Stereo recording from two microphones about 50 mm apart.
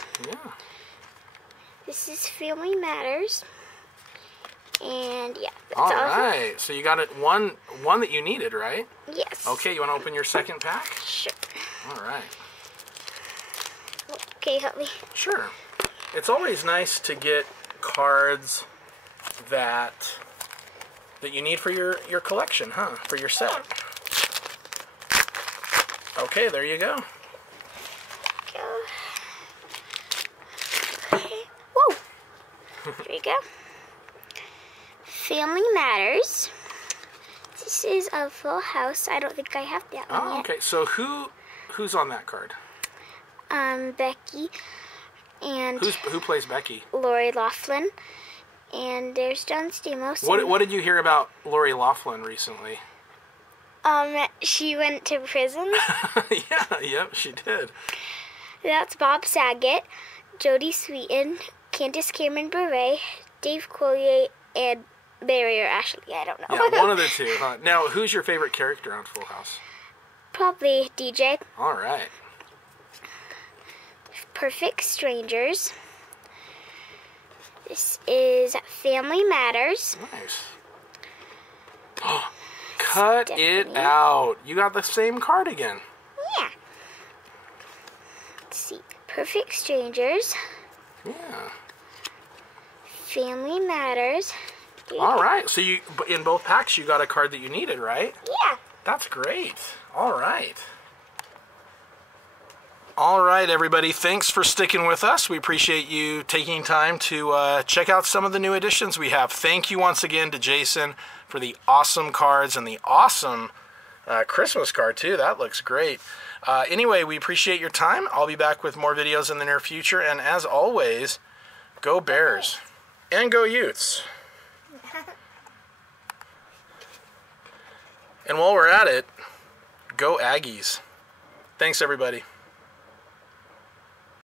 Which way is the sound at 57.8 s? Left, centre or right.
Centre.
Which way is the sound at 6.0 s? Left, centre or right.
Left.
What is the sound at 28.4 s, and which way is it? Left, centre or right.
Whispering, centre.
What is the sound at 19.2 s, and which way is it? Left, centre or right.
Crumpling, left.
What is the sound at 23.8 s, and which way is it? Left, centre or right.
Crumpling, centre.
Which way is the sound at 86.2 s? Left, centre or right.
Centre.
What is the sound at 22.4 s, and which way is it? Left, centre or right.
Speech, left.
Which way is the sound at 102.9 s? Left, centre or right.
Centre.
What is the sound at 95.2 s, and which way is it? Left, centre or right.
Speech, left.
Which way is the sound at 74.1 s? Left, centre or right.
Right.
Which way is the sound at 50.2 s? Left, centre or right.
Left.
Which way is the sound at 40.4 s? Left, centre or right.
Left.